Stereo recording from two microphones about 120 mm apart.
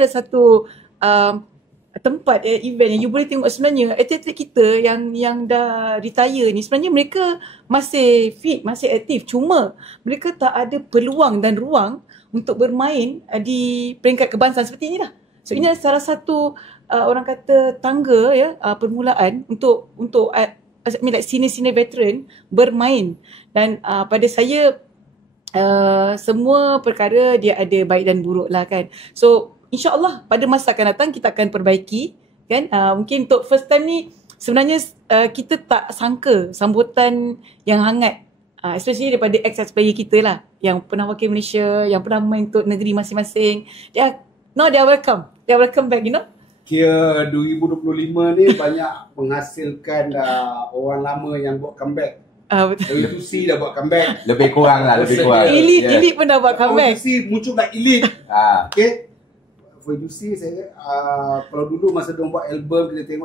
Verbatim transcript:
ada satu uh, tempat eh, event yang you boleh tengok sebenarnya atlet-atlet kita yang yang dah retire ni sebenarnya mereka masih fit, masih aktif, cuma mereka tak ada peluang dan ruang untuk bermain uh, di peringkat kebangsaan seperti ini lah. So ini adalah salah satu uh, orang kata tangga ya uh, permulaan untuk untuk uh, I mean like senior-senior veteran bermain. Dan uh, pada saya uh, semua perkara dia ada baik dan buruk lah kan. So InsyaAllah pada masa akan datang kita akan perbaiki kan. Uh, mungkin untuk first time ni sebenarnya uh, kita tak sangka sambutan yang hangat, uh, especially daripada ex-player kita lah yang pernah wakil Malaysia, yang pernah main untuk negeri masing-masing. Dia no they are welcome. They are welcome back, you know. Kira dua ribu dua puluh lima ni banyak menghasilkan uh, orang lama yang buat comeback. Uh, betul. W two C dah buat comeback. Lebih kurang lah, lebih kurang. Elite, yeah. Elite pun dah buat comeback. W two C muncul kat Elite. Ah. Okay. W two C saya uh, kalau dulu masa dia buat album kita tengok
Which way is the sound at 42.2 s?
55° right (ahead or behind).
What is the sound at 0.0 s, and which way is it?
Speech, 60° right (ahead or behind).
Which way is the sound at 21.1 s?
55° right (ahead or behind).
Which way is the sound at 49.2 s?
35° left (ahead or behind).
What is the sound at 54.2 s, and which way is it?
Speech, 55° left (ahead or behind).